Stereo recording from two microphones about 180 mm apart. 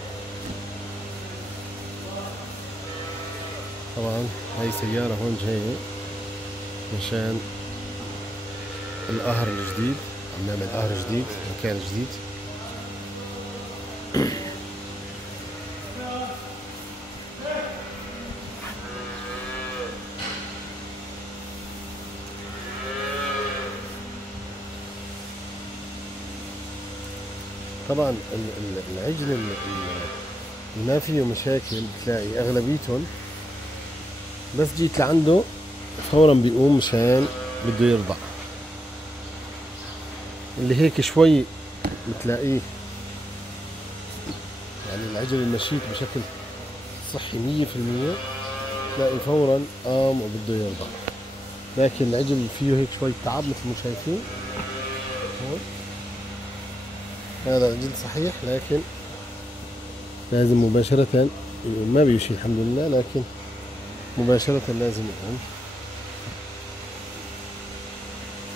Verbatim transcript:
طبعا هاي سيارة هون جاية مشان القهر الجديد، عم نعمل قهر جديد، مكان جديد. طبعا العجل اللي ما فيه مشاكل بتلاقي اغلبيتهم بس جيت لعنده فورا بيقوم مشان بده يرضع. اللي هيك شوي بتلاقيه يعني العجل المشيت بشكل صحي مية في المية تلاقي فورا قام وبده يرضع. لكن العجل اللي فيه هيك شوي تعب مثل ما شايفين هون، هذا عجل صحيح لكن لازم مباشرة ما بيشيل الحمد لله، لكن مباشرة لازم يقوم.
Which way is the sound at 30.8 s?
15° left (ahead or behind).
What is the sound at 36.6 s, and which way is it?
Speech, 20° left (ahead or behind).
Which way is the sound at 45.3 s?
25° left (ahead or behind).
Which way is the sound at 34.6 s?
15° left (ahead or behind).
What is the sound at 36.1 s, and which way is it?
Speech, 30° left (ahead or behind).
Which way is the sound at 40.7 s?
Centre (ahead or behind).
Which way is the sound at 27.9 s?
10° left (ahead or behind).